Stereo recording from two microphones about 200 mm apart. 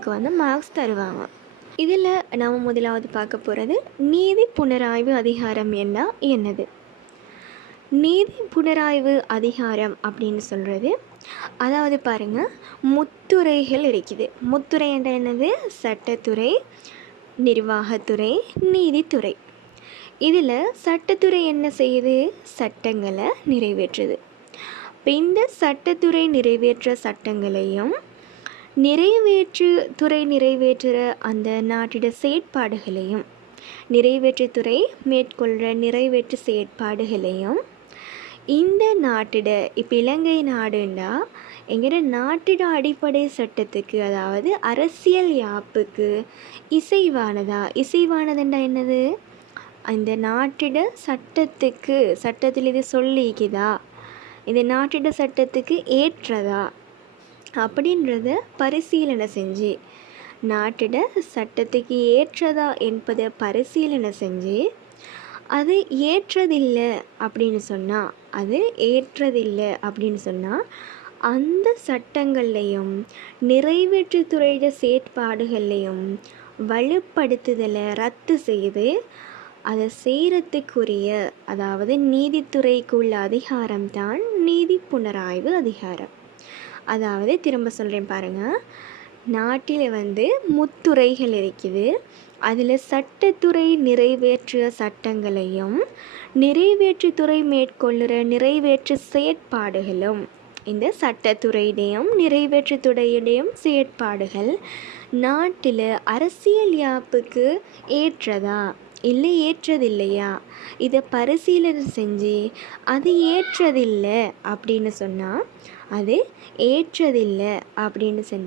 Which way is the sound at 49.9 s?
45° right (ahead or behind).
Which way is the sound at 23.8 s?
50° right (ahead or behind).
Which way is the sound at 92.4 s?
50° right (ahead or behind).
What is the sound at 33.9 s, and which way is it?
A woman's voice, 50° right (ahead or behind).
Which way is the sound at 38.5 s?
50° right (ahead or behind).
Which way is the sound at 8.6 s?
50° right (ahead or behind).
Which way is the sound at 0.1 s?
45° right (ahead or behind).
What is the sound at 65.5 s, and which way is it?
A woman's voice, 50° right (ahead or behind).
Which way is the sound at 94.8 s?
45° right (ahead or behind).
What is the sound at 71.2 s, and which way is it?
Speech, 45° right (ahead or behind).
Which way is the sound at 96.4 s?
45° right (ahead or behind).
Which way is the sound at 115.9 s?
50° right (ahead or behind).